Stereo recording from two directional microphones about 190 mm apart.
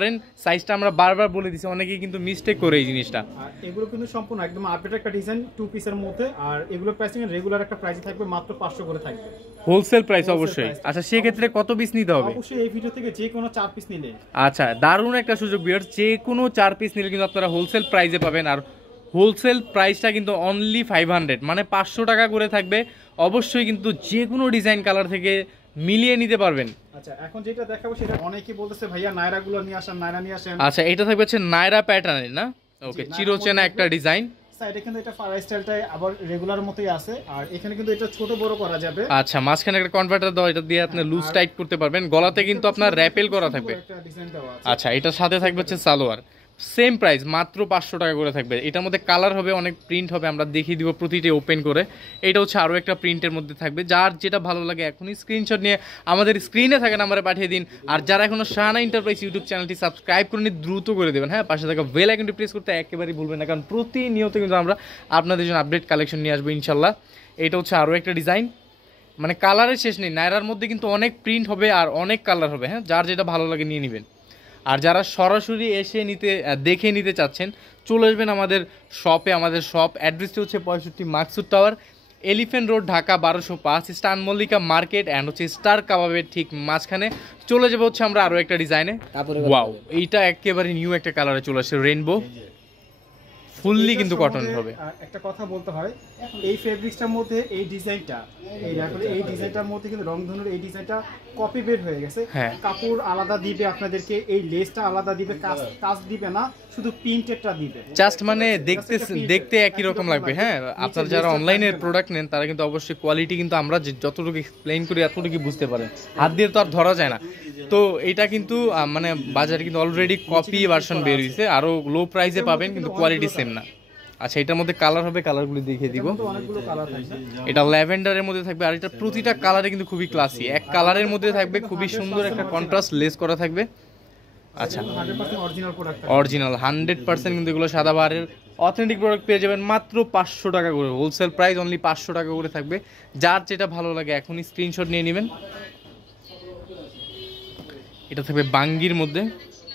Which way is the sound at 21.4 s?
5° right (ahead or behind).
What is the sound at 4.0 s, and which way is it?
A man's voice, 20° right (ahead or behind).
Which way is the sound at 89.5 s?
Centre (ahead or behind).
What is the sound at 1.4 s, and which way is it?
Speech, 15° right (ahead or behind).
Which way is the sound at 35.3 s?
20° right (ahead or behind).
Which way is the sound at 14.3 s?
10° right (ahead or behind).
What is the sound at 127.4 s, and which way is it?
Speech, 5° left (ahead or behind).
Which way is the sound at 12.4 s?
30° right (ahead or behind).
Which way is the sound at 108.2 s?
5° left (ahead or behind).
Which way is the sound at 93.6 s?
Centre (ahead or behind).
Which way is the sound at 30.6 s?
Centre (ahead or behind).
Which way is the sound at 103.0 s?
15° right (ahead or behind).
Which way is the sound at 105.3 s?
30° right (ahead or behind).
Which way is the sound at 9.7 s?
5° right (ahead or behind).